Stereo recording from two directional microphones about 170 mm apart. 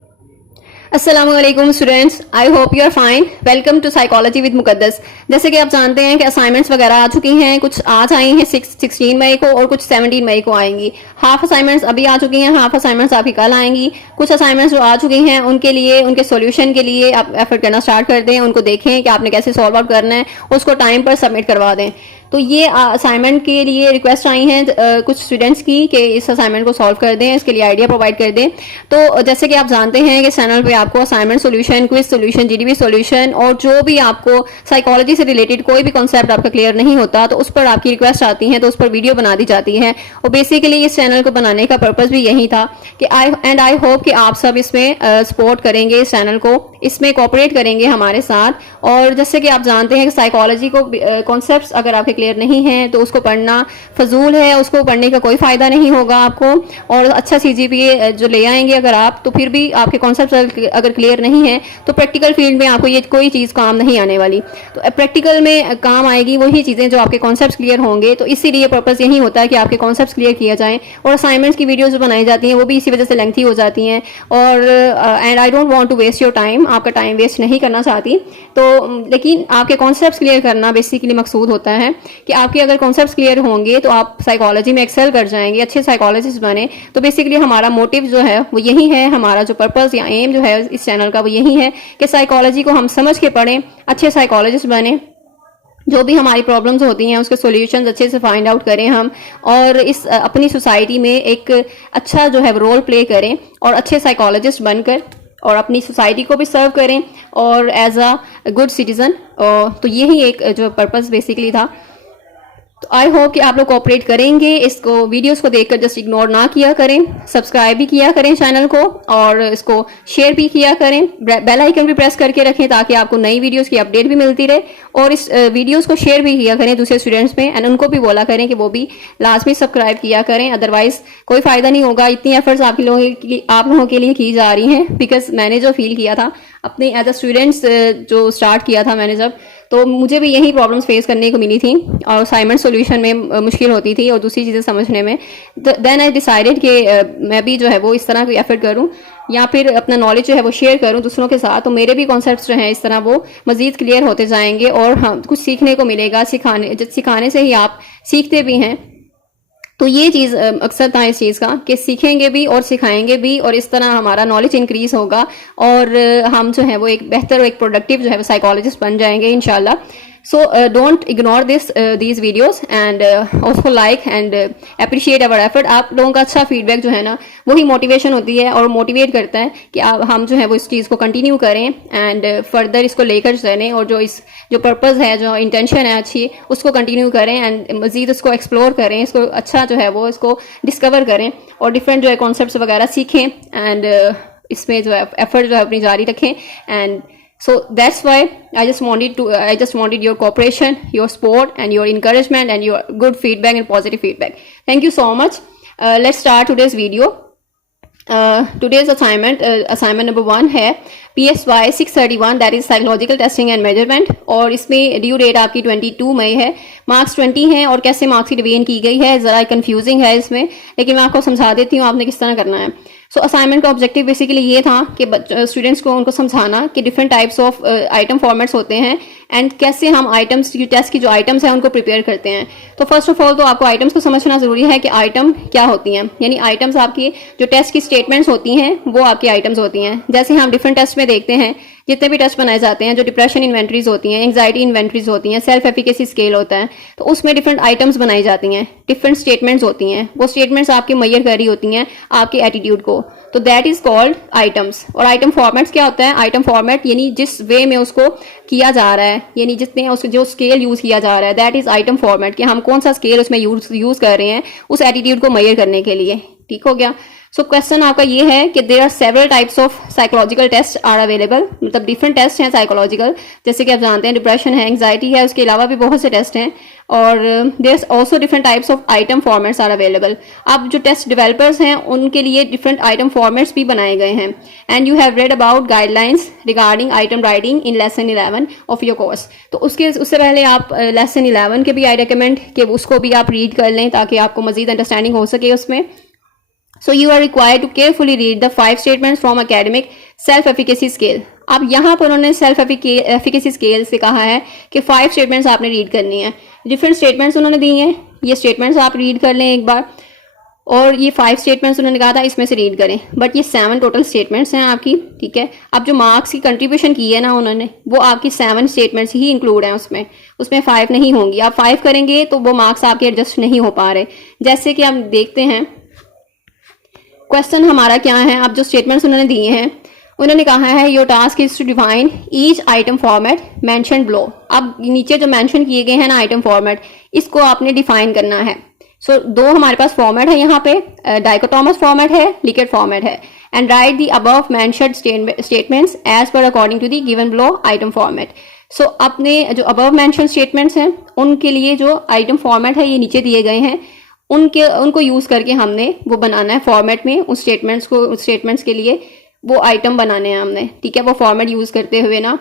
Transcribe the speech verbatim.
अस्सलामुअलैकुम students, I hope you are fine. Welcome to psychology with मुकद्दस। जैसे कि आप जानते हैं कि असाइनमेंट्स वगैरह आ चुकी हैं, कुछ आज आई हैं सिक्सटीन मई को और कुछ सेवनटीन मई को आएंगी। हाफ असाइनमेंट्स अभी आ चुकी हैं, हाफ असाइनमेंट्स आपकी कल आएंगी। कुछ असाइनमेंट्स जो आ चुकी हैं उनके लिए, उनके सोल्यूशन के लिए आप एफर्ट करना स्टार्ट कर दें, उनको देखें कि आपने कैसे सॉल्व आउट करना है, उसको टाइम पर सबमिट करवा दें। तो ये असाइनमेंट के लिए रिक्वेस्ट आई हैं uh, कुछ स्टूडेंट्स की कि इस असाइनमेंट को सॉल्व कर दें, इसके लिए आइडिया प्रोवाइड कर दें। तो जैसे कि आप जानते हैं कि चैनल पे आपको assignment solution, quiz solution, GDP solution और जो भी आपको साइकोलॉजी से रिलेटेड कोई भी कॉन्सेप्ट आपका क्लियर नहीं होता तो उस पर आपकी रिक्वेस्ट आती है, तो उस पर वीडियो बना दी जाती है। और बेसिकली इस चैनल को बनाने का पर्पज भी यही था कि आई एंड आई होप कि आप सब इसमें सपोर्ट uh, करेंगे, इस चैनल को इसमें कोऑपरेट करेंगे हमारे साथ। और जैसे कि आप जानते हैं कि साइकोलॉजी को कॉन्सेप्ट uh, अगर आपके क्लियर नहीं है तो उसको पढ़ना फजूल है, उसको पढ़ने का कोई फायदा नहीं होगा आपको। और अच्छा सीजीपीए जो ले आएंगे अगर आप, तो फिर भी आपके कॉन्सेप्ट अगर क्लियर नहीं है तो प्रैक्टिकल फील्ड में आपको ये कोई चीज काम नहीं आने वाली। तो प्रैक्टिकल में काम आएगी वही चीजें जो आपके कॉन्सेप्ट क्लियर होंगे। तो इसीलिए पर्पस यही होता है कि आपके कॉन्सेप्ट क्लियर किया जाए। और असाइनमेंट्स की वीडियोज जो बनाई जाती हैं वो भी इसी वजह से लेंथी हो जाती हैं। और and I don't want to waste your time, आपका टाइम वेस्ट नहीं करना चाहती। तो लेकिन आपके कॉन्सेप्ट क्लियर करना बेसिकली मकसूद होता है कि आपके अगर कॉन्सेप्ट्स क्लियर होंगे तो आप साइकोलॉजी में एक्सेल कर जाएंगे, अच्छे साइकोलॉजिस्ट बने। तो बेसिकली हमारा मोटिव जो है वो यही है, हमारा जो पर्पस या एम जो है इस चैनल का वो यही है कि साइकोलॉजी को हम समझ के पढ़ें, अच्छे साइकोलॉजिस्ट बने, जो भी हमारी प्रॉब्लम्स होती हैं उसके सॉल्यूशंस अच्छे से फाइंड आउट करें हम, और इस अपनी सोसाइटी में एक अच्छा जो है रोल प्ले करें और अच्छे साइकोलॉजिस्ट बनकर और अपनी सोसाइटी को भी सर्व करें और एज अ गुड सिटीजन। तो यही एक जो पर्पस बेसिकली था। तो आई होप कि आप लोग कोऑपरेट करेंगे, इसको वीडियोस को देखकर जस्ट इग्नोर ना किया करें, सब्सक्राइब भी किया करें चैनल को और इसको शेयर भी किया करें, बेल आइकन भी प्रेस करके रखें ताकि आपको नई वीडियोस की अपडेट भी मिलती रहे। और इस वीडियोस को शेयर भी किया करें दूसरे स्टूडेंट्स में एंड उनको भी बोला करें कि वो भी लाजमी सब्सक्राइब किया करें, अदरवाइज कोई फायदा नहीं होगा। इतनी एफर्ट्स आप लोगों के आप लोगों के लिए की जा रही हैं, बिकॉज मैंने जो फील किया था अपने एज अ स्टूडेंट्स जो स्टार्ट किया था मैंने जब, तो मुझे भी यही प्रॉब्लम्स फेस करने को मिली थी और असाइनमेंट सॉल्यूशन में मुश्किल होती थी और दूसरी चीज़ें समझने में। देन आई डिसाइडेड कि मैं भी जो है वो इस तरह की एफर्ट करूं या फिर अपना नॉलेज जो है वो शेयर करूं दूसरों के साथ, तो मेरे भी कॉन्सेप्ट्स जो हैं इस तरह वो मजीद क्लियर होते जाएंगे और हम कुछ सीखने को मिलेगा। सिखाने सिखाने से ही आप सीखते भी हैं। तो ये चीज़ अक्सर था इस चीज़ का कि सीखेंगे भी और सिखाएंगे भी, और इस तरह हमारा नॉलेज इंक्रीज होगा और हम जो है वो एक बेहतर और एक प्रोडक्टिव जो है वो साइकोलॉजिस्ट बन जाएंगे इंशाल्लाह। So don't ignore this these videos and also like and appreciate our effort. आप लोगों का अच्छा फीडबैक जो है ना वही मोटिवेशन होती है और मोटिवेट करता है कि आप हम जो है वो इस चीज़ को कंटिन्यू करें एंड फर्दर इसको लेकर चलें और जो इस जो पर्पस है, जो इंटेंशन है अच्छी, उसको कंटिन्यू करें एंड मजीद उसको एक्सप्लोर करें, इसको अच्छा जो है वो इसको डिस्कवर करें और डिफरेंट जो है कॉन्सेप्ट्स वगैरह सीखें एंड इसमें जो है एफर्ट जो है अपनी जारी रखें। And so that's why I just wanted to I just wanted your cooperation, your support and your encouragement and your good feedback and positive feedback. Thank you so much. Uh, let's start today's video. Uh, today's assignment uh, assignment number one है P S Y six thirty-one, that is psychological testing and measurement, और इसमें due date आपकी बाईस मई है, marks बीस हैं और कैसे मार्क्स की डिवीजन की गई है ज़रा कंफ्यूजिंग है इसमें, लेकिन मैं आपको समझा देती हूँ आपने किस तरह करना है। सो so, असाइनमेंट का ऑब्जेक्टिव बेसिकली ये था कि स्टूडेंट्स को उनको समझाना कि different types of item formats होते हैं एंड कैसे हम आइटम्स की टेस्ट की जो आइटम्स हैं उनको प्रिपेयर करते हैं। तो फर्स्ट ऑफ ऑल तो आपको आइटम्स को समझना जरूरी है कि आइटम क्या होती हैं, यानी आइटम्स आपकी जो टेस्ट की स्टेटमेंट्स होती हैं वो आपकी आइटम्स होती हैं। जैसे हम डिफरेंट टेस्ट में देखते हैं, जितने भी टेस्ट बनाए जाते हैं, जो डिप्रेशन इन्वेंट्रीज होती हैं, एंग्जाइटी इन्वेंट्रीज होती हैं, सेल्फ एफिकेसी स्केल होता है, तो उसमें डिफरेंट आइटम्स बनाई जाती हैं, डिफरेंट स्टेटमेंट्स होती हैं। वो स्टेटमेंट्स आपकी मेजर कर रही होती हैं आपके एटीट्यूड को, तो दैट इज कॉल्ड आइटम्स। और आइटम फॉर्मेट्स क्या होता है? आइटम फॉर्मेट यानी जिस वे में उसको किया जा रहा है, यानी जितने उसको जो स्केल यूज किया जा रहा है, दैट इज आइटम फॉर्मेट, कि हम कौन सा स्केल उसमें यूज यूज कर रहे हैं उस एटीट्यूड को मेजर करने के लिए। ठीक हो गया। सो so, क्वेश्चन आपका ये है कि there are several types of psychological test are available, मतलब डिफरेंट टेस्ट हैं साइकोलॉजिकल, जैसे कि आप जानते हैं डिप्रेशन है, एंग्जाइटी है, उसके अलावा भी बहुत से टेस्ट हैं। और there also different types of item formats are available. अब जो टेस्ट डेवलपर्स हैं उनके लिए डिफरेंट आइटम फॉर्मेट्स भी बनाए गए हैं। And you have read about guidelines regarding item writing in lesson eleven of your course. तो उसके उससे पहले आप लेसन इलेवन के भी आई रिकमेंड कि उसको भी आप रीड कर लें ताकि आपको मजीद अंडरस्टैंडिंग हो सके उसमें। So you are required to carefully read the five statements from academic self-efficacy scale. अब यहाँ पर उन्होंने सेल्फ एफिकेसी स्केल से कहा है कि फाइव स्टेटमेंट्स आपने रीड करनी है। डिफरेंट स्टेटमेंट्स उन्होंने दी हैं, ये स्टेटमेंट्स आप रीड कर लें एक बार, और ये फाइव स्टेटमेंट्स उन्होंने कहा था इसमें से रीड करें, बट ये सेवन टोटल स्टेटमेंट्स हैं आपकी। ठीक है। अब जो मार्क्स की कंट्रीब्यूशन की है ना उन्होंने, वो आपकी सेवन स्टेटमेंट्स ही इंक्लूड हैं उसमें, उसमें फाइव नहीं होंगी। आप फाइव करेंगे तो वो मार्क्स आपके एडजस्ट नहीं हो पा रहे। जैसे कि आप देखते हैं क्वेश्चन हमारा क्या है, अब जो स्टेटमेंट्स उन्होंने दिए हैं, उन्होंने कहा है your task is to define each item format mention below. अब नीचे जो मेंशन किए गए हैं ना आइटम फॉर्मेट, इसको आपने डिफाइन करना है। सो so, दो हमारे पास फॉर्मेट है यहाँ पे, डाइकोटोमस फॉर्मेट है, लिकेट फॉर्मेट है। And right the above mentioned statements as per according to the given below item format. So so, अपने जो अबव मेंशन्ड स्टेटमेंट्स हैं उनके लिए जो आइटम फॉर्मेट है ये नीचे दिए गए हैं, उनके उनको यूज करके हमने वो बनाना है फॉर्मेट में, उस स्टेटमेंट्स को उस स्टेटमेंट्स के लिए वो आइटम बनाने हैं हमने। ठीक है। वो फॉर्मेट यूज करते हुए ना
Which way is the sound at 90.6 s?
60° left (ahead or behind).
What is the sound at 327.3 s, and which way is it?
Speech, 45° left (ahead or behind).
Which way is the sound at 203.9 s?
60° left (ahead or behind).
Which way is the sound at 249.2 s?
50° left (ahead or behind).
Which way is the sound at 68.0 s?
55° left (ahead or behind).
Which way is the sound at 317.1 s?
50° left (ahead or behind).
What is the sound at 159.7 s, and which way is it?
Speech, 60° left (ahead or behind).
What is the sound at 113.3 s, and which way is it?
Speech, 55° left (ahead or behind).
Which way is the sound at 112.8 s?
50° left (ahead or behind).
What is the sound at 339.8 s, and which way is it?
Speech, 50° left (ahead or behind).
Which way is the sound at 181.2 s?
55° left (ahead or behind).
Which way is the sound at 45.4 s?
60° left (ahead or behind).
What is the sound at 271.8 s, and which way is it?
Speech, 50° left (ahead or behind).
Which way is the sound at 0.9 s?
55° left (ahead or behind).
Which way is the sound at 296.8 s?
55° left (ahead or behind).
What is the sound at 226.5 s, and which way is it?
Speech, 50° left (ahead or behind).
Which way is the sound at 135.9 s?
55° left (ahead or behind).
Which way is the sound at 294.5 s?
55° left (ahead or behind).